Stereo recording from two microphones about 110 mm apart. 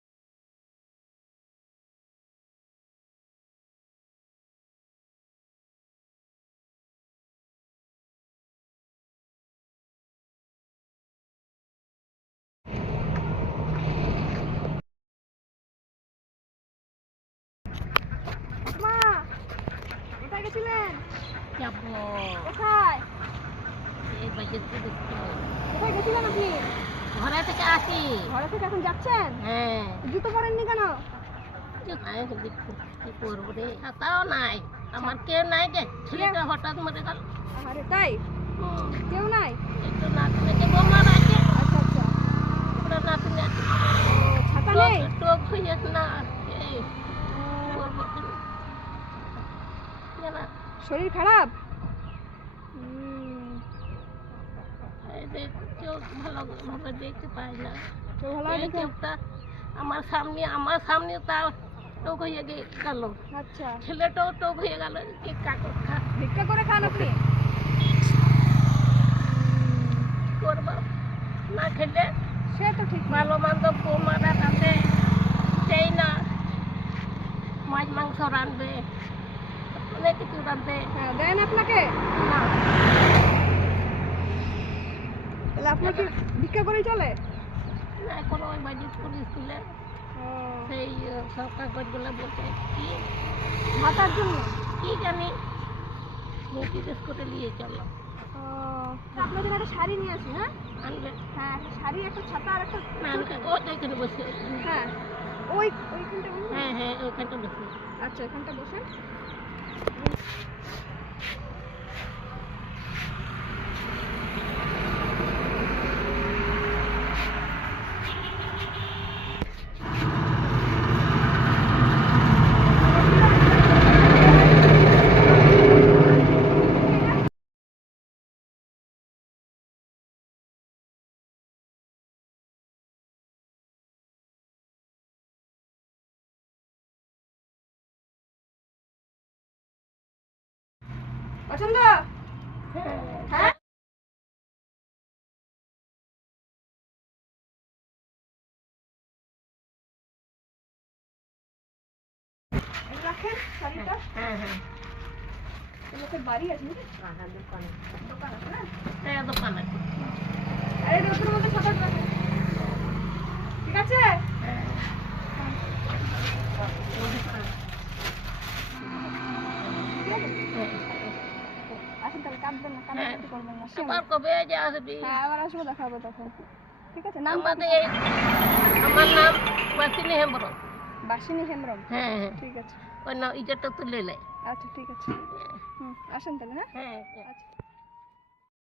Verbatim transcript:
ঘরে থেকে আসি। ঘরে থেকে এখন যাচ্ছেন? হ্যাঁ। জুতো পরেননি কেন? কি করবো রে, তাও নাই আমার, কেউ নাই যে ছেলেটা হঠাৎ মরে গেল। আরে তাই? কেউ নাই? একটু নাতনি আছে, বৌমা আছে। আচ্ছা আচ্ছা, ওটা নাতনি আছে। ছাতা নেই? টোপ হয়ে না, এই করবো কি না। শরীর খারাপ? কেউ ভালোভাবে দেখতে পায় না। আমার সামনে আমার সামনে তাও টোক হয়ে গেল। আচ্ছা, ছেলেটাও টোক হয়ে গেল। ভিক্ষা করে খান আপনি? করব না খেলে সে তো ঠিক। ভালো মন্দ বৌমারা তাতে সেই না, মাছ মাংস রাঁধবে, অনেক কিছু রাঁধবে। হ্যাঁ, দেন আপনাকে না? আপনার কি ভিক্ষা করে চলে? না, কোনো ওই বাড়ি স্কুল স্কুলে সেই সরকার কাজগুলো বলছে কি ভাতার জন্য কি জানি নোটিশ করে নিয়ে চলো। আপনাদের একটা শাড়ি নিয়ে আসি। হ্যাঁ, আনবে? হ্যাঁ, শাড়ি, একটা ছাতা আর একটা। ও ওইখানে বসে। হ্যাঁ, ওই ওইখানটা। হ্যাঁ হ্যাঁ, ওইখানটা বসে। আচ্ছা, এখানটা বসে। পছন্দ? হ্যাঁ, রাখেন শাড়িটা। হ্যাঁ হ্যাঁ, লোকের বাড়ি আছে নাকি? হ্যাঁ, দোকান দোকান আছে না? হ্যাঁ, দোকান আছে। আরে দোকানের মধ্যে ছাতা রাখেন, ঠিক আছে? হ্যাঁ, কবে যে আসবি? হ্যাঁ, আবার আসবো, দেখাবো তখন। ঠিক আছে। নাম? আমার নাম বাসিনী হেমব্রম। বাসিনী হেমব্রম? হ্যাঁ হ্যাঁ, ঠিক আছে। ওই নাম ইজাটা তুলে লাই। আচ্ছা, ঠিক আছে। হুম, আসেন তাহলে। হ্যাঁ হ্যাঁ, আচ্ছা।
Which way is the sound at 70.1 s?
15° right (ahead or behind).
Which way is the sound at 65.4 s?
10° right (ahead or behind).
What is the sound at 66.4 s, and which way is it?
Speech, 55° right (ahead or behind).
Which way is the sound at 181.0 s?
35° right (ahead or behind).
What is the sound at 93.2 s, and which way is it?
Speech, 55° left (ahead or behind).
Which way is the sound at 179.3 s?
60° left (ahead or behind).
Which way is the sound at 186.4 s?
80° right.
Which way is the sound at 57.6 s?
5° right (ahead or behind).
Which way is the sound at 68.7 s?
85° left.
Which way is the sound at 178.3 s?
50° left (ahead or behind).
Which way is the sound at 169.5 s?
60° left (ahead or behind).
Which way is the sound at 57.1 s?
5° left (ahead or behind).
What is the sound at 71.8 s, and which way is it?
Speech, 5° left (ahead or behind).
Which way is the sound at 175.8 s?
30° right (ahead or behind).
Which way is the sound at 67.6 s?
45° left (ahead or behind).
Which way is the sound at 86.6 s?
60° right (ahead or behind).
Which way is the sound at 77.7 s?
5° left (ahead or behind).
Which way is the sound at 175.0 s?
50° right (ahead or behind).